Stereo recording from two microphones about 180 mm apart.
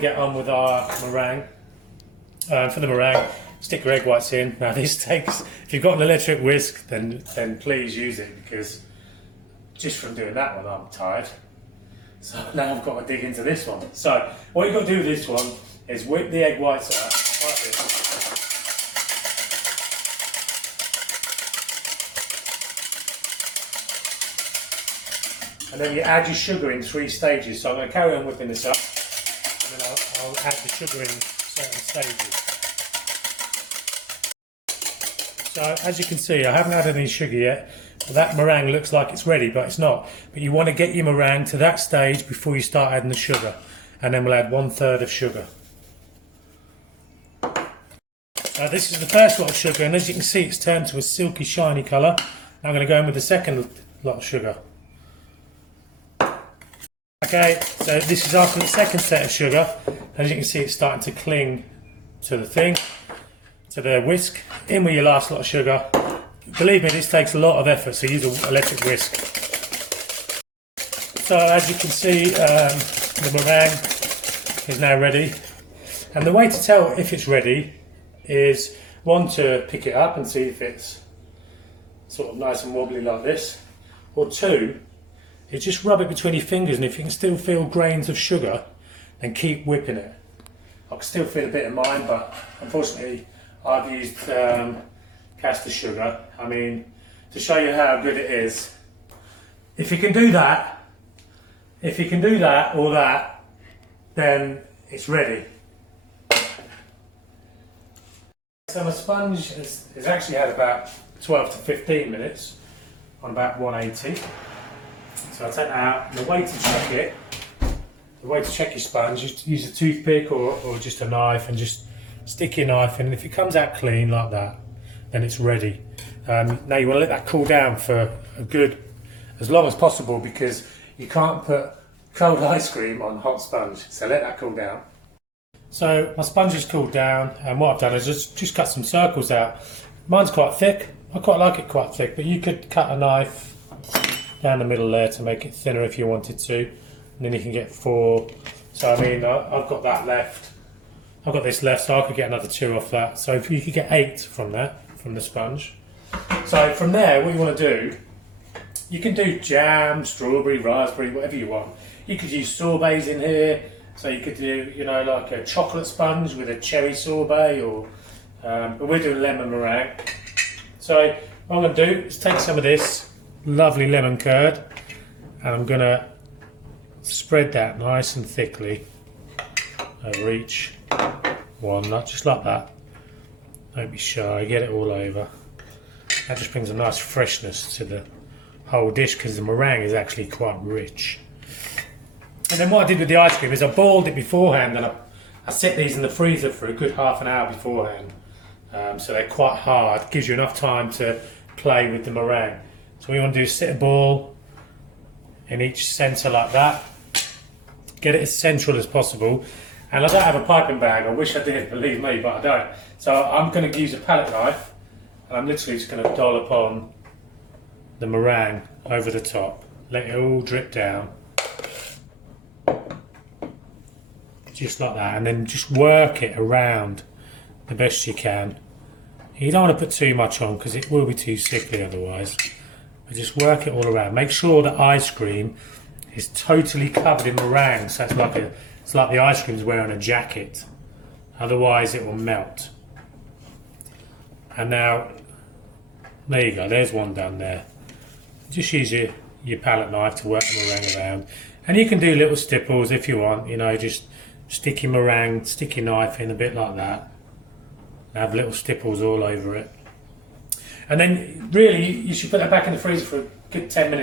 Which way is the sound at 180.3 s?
65° right (ahead or behind).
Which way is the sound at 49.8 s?
50° right (ahead or behind).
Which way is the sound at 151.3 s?
45° right (ahead or behind).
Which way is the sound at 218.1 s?
50° right (ahead or behind).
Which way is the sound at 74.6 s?
55° right (ahead or behind).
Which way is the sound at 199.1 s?
40° right (ahead or behind).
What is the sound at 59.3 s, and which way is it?
Speech, 60° right (ahead or behind).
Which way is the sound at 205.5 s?
60° right (ahead or behind).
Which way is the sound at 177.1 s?
65° right (ahead or behind).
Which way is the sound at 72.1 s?
45° right (ahead or behind).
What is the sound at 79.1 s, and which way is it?
Speech, 35° right (ahead or behind).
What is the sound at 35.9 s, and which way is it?
Speech, 60° right (ahead or behind).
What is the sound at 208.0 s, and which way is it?
Speech, 50° right (ahead or behind).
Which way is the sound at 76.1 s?
55° right (ahead or behind).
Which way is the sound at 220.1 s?
65° right (ahead or behind).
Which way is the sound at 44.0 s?
60° right (ahead or behind).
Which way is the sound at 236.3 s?
60° right (ahead or behind).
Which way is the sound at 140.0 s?
40° right (ahead or behind).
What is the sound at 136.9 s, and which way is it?
Speech, 45° right (ahead or behind).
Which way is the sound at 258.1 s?
55° right (ahead or behind).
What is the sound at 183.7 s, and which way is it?
Speech, 65° right (ahead or behind).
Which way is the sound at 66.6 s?
45° right (ahead or behind).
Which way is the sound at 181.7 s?
65° right (ahead or behind).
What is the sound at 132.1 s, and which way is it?
Speech, 20° right (ahead or behind).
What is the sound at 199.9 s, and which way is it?
Speech, 60° right (ahead or behind).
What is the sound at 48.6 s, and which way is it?
Speech, 55° right (ahead or behind).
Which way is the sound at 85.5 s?
35° right (ahead or behind).